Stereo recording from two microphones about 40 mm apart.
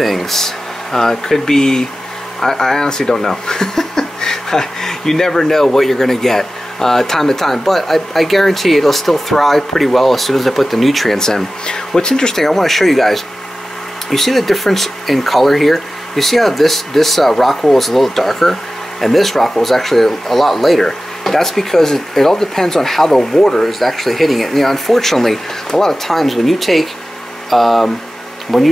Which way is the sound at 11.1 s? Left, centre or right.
Centre.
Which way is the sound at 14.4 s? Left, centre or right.
Centre.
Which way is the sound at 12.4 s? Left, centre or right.
Centre.